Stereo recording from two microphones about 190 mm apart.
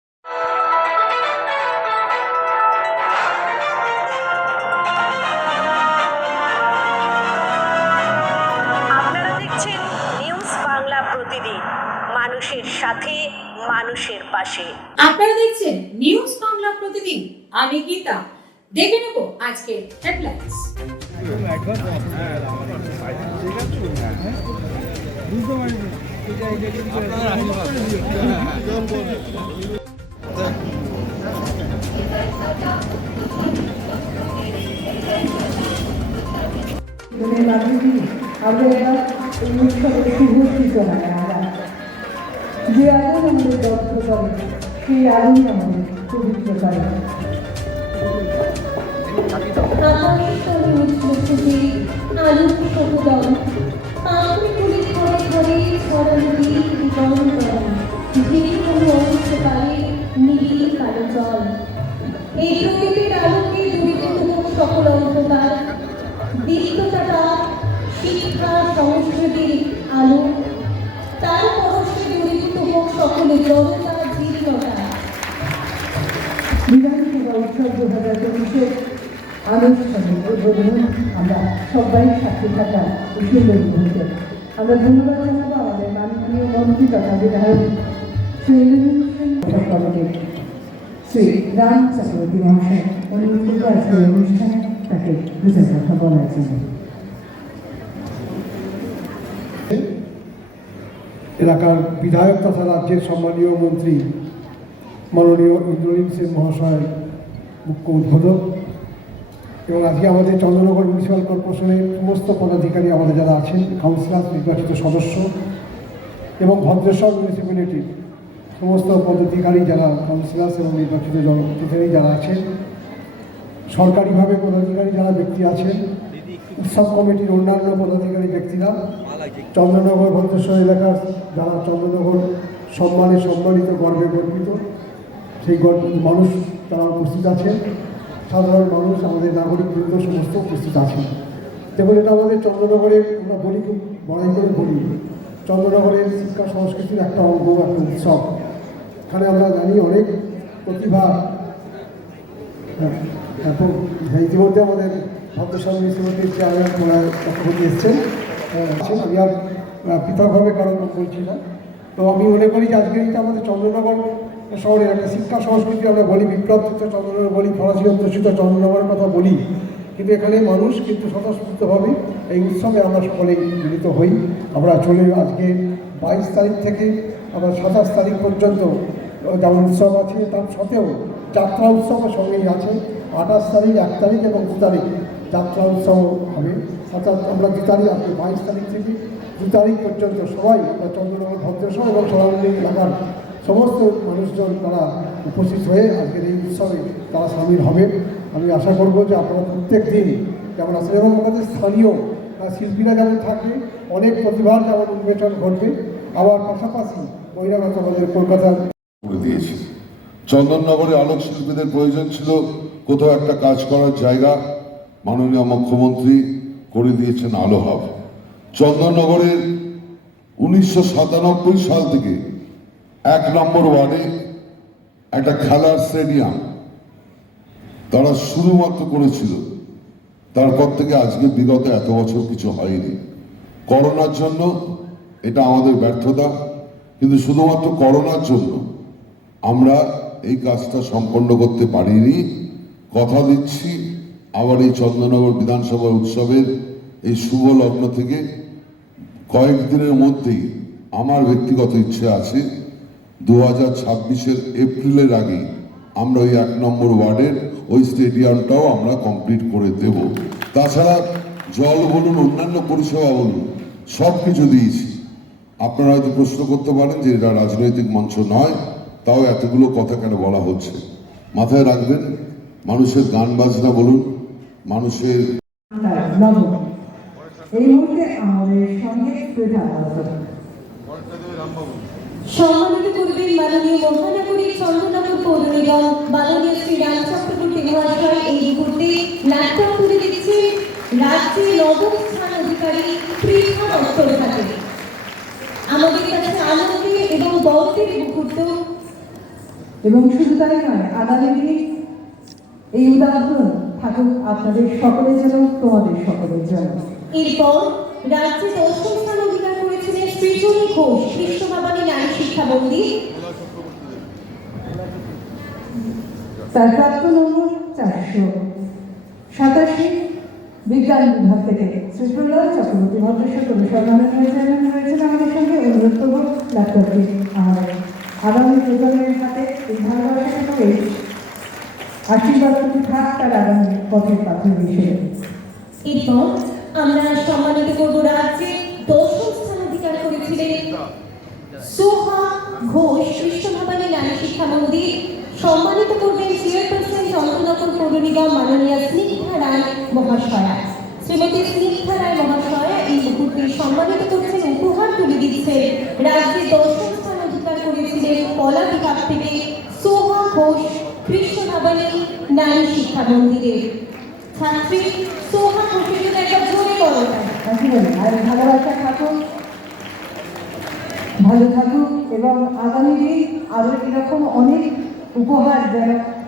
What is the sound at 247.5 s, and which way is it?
Mantra, 55° left (ahead or behind).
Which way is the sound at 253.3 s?
55° left (ahead or behind).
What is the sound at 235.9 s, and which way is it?
Mantra, 55° left (ahead or behind).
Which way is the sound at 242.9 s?
55° left (ahead or behind).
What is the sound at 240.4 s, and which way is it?
Mantra, 55° left (ahead or behind).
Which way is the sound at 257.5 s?
60° left (ahead or behind).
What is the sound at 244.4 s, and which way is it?
Mantra, 55° left (ahead or behind).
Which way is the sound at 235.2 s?
55° left (ahead or behind).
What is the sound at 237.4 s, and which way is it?
A man's voice, 35° left (ahead or behind).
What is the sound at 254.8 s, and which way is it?
Mantra, 55° left (ahead or behind).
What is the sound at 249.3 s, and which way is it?
Mantra, 55° left (ahead or behind).